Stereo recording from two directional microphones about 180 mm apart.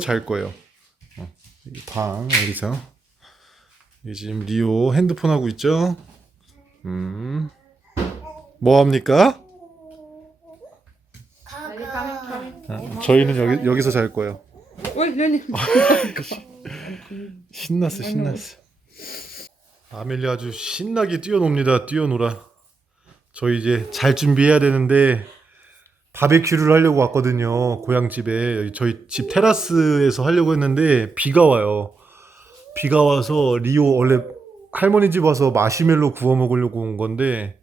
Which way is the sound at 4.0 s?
Centre (ahead or behind).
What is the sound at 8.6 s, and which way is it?
Speech, centre (ahead or behind).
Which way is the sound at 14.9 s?
40° left (ahead or behind).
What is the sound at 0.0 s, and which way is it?
Speech, 5° right (ahead or behind).